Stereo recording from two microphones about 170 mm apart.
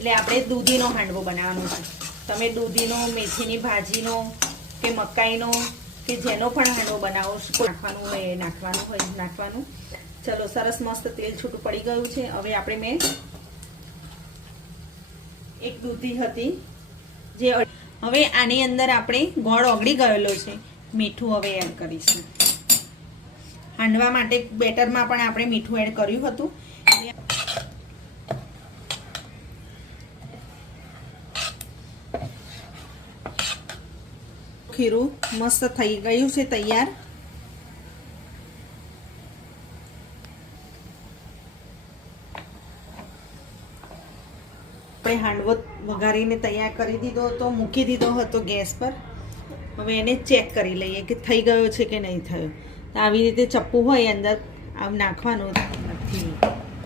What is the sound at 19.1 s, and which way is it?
A woman's voice, 45° left (ahead or behind).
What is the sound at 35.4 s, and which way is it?
A woman's voice, 55° left (ahead or behind).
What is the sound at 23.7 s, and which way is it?
A woman's voice, 55° left (ahead or behind).